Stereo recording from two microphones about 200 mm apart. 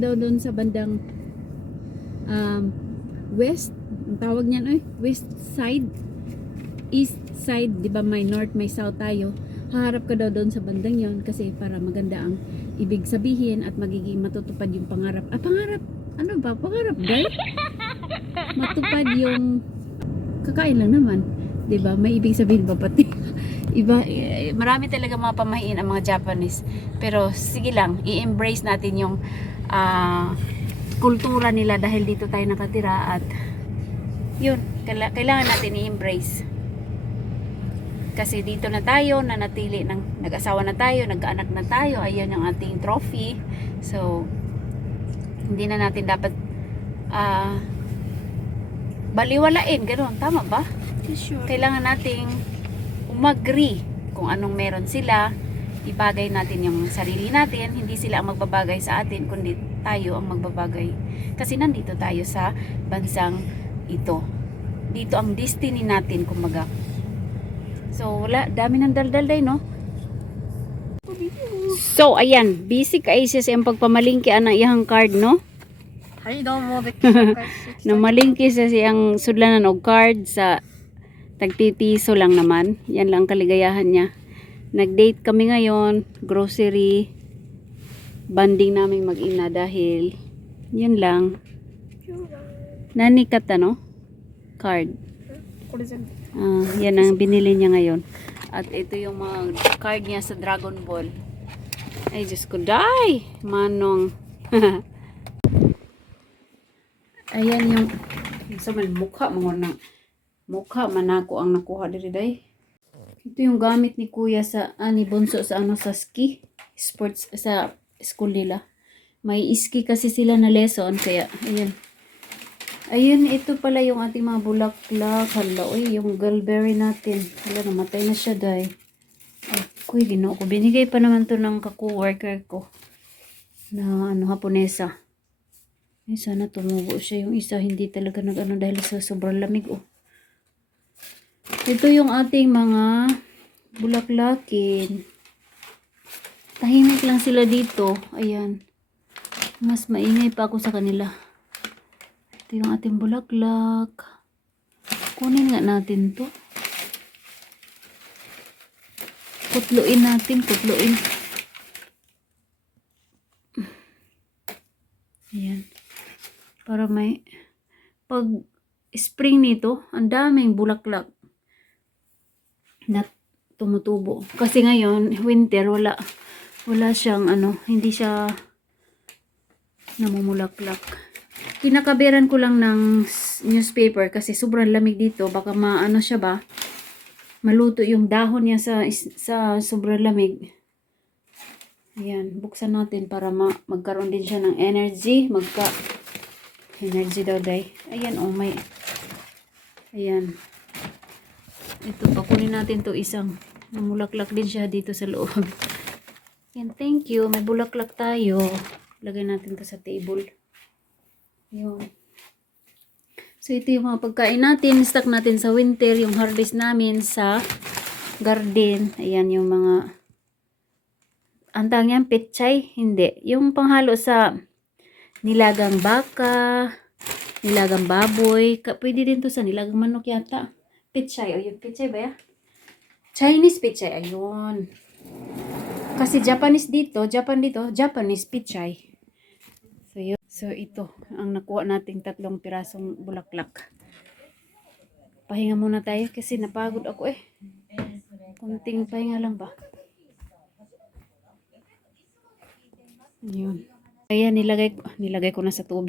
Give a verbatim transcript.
daw doon sa bandang um, west, ang tawag niyan eh, west side, east side, di ba may north, may south tayo. Haharap ka daw doon sa bandang yon kasi para maganda ang ibig sabihin at magiging matutupad yung pangarap. Ah, pangarap? Ano ba? Pangarap guys? Matupad yung kakain lang naman. Di ba? May ibig sabihin ba pati? Iba, eh, marami talaga mga pamahiin ang mga Japanese. Pero sige lang, i-embrace natin yung uh, kultura nila dahil dito tayo nakatira at yun, kailangan natin i-embrace. Kasi dito na tayo, nanatili ng nag-asawa na tayo, nag-anak na tayo, ayun yung ating trophy. So hindi na natin dapat uh, baliwalain, ganoon, tama ba? Sure. Kailangan nating umagri kung anong meron sila, ibagay natin yung sarili natin, hindi sila ang magbabagay sa atin, kundi tayo ang magbabagay. Kasi nandito tayo sa bansang ito. Dito ang destiny natin, kumbaga. So, wala. Dami ng daldalday, no? So, ayan. Busy ka siya sa pagpamalingki ang iyang card, no? Ay, domo. Namalingki sa siyang sudlanan o card sa tagpipiso lang naman. Yan lang kaligayahan niya. Nag-date kami ngayon. Grocery. Banding namin mag-ina dahil yun lang. Nani kata, no? Card. Ah, yan ang binili niya ngayon. At ito yung mga card niya sa Dragon Ball. Ay, Diyos ko, die! Manong. Ayan yung sa man mukha mga na mukha man ako ang nakuha diri day. Ito yung gamit ni Kuya sa ani bunso sa ano sa ski sports sa school nila. May ski kasi sila na lesson kaya ayan. Ayun, ito pala yung ating mga bulaklak. Hala, oy, yung gulberry natin. Hala, namatay na siya, day. Ay, kuy, ginoo ko. Binigay pa naman to ng kaku-worker ko. Na, ano, Haponesa. Ay, sana tumubo siya. Yung isa, hindi talaga nag-ano dahil sa sobrang lamig, oh. Ito yung ating mga bulaklakin. Tahimik lang sila dito. Ayan. Mas maingay pa ako sa kanila. Ito yung ating bulaklak. Kunin nga natin to. Kutluin natin. Kutluin. Ayan. Para may pag spring nito, ang daming bulaklak na tumutubo. Kasi ngayon, winter, wala wala siyang ano, hindi siya namumulaklak. Kinakaberan ko lang ng newspaper kasi sobrang lamig dito. Baka maano siya ba? Maluto yung dahon niya sa, sa sobrang lamig. Ayan. Buksan natin para ma magkaroon din siya ng energy. Magka energy daw day. Ayan oh may. Ayan. Ito pakunin natin to isang. Namulaklak din siya dito sa loob. Ayan. Thank you. May bulaklak tayo. Lagay natin to sa table. Yun. So, ito yung mga pagkain natin. Stock natin sa winter. Yung harvest namin sa garden. Ayan yung mga antang yan, petchay. Hindi. Yung panghalo sa nilagang baka, nilagang baboy. Pwede din to sa nilagang manok yata. Petchay. O, yung petchay ba ya? Chinese petchay. Ayun. Kasi Japanese dito. Japan dito. Japanese petchay. So, yun. So, ito, ang nakuha nating tatlong pirasong bulaklak. Pahinga muna tayo kasi napagod ako eh. Kunting pahinga lang ba? Yun. Ayan, nilagay, nilagay ko na sa tubig.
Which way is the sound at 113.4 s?
15° left (ahead or behind).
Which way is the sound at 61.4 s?
5° left (ahead or behind).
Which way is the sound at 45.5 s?
Centre (ahead or behind).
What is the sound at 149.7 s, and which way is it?
Speech, centre (ahead or behind).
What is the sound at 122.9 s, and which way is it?
Speech, 15° left (ahead or behind).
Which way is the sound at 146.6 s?
15° left (ahead or behind).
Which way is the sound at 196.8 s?
15° left (ahead or behind).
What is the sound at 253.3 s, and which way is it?
A woman's voice, centre (ahead or behind).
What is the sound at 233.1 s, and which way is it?
A woman's voice, 20° left (ahead or behind).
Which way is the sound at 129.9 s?
15° left (ahead or behind).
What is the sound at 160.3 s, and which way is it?
Speech, centre (ahead or behind).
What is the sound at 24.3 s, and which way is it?
A woman's voice, centre (ahead or behind).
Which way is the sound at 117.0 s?
10° left (ahead or behind).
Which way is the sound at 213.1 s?
15° left (ahead or behind).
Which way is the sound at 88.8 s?
20° right (ahead or behind).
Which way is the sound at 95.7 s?
30° left (ahead or behind).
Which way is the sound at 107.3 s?
20° left (ahead or behind).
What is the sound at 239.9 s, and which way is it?
A woman's voice, 5° left (ahead or behind).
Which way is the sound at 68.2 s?
5° left (ahead or behind).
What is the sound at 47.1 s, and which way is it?
Speech, centre (ahead or behind).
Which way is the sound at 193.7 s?
5° left (ahead or behind).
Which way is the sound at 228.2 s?
25° left (ahead or behind).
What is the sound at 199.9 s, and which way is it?
Speech, 10° left (ahead or behind).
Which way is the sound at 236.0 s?
15° left (ahead or behind).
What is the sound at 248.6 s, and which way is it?
A woman's voice, 10° left (ahead or behind).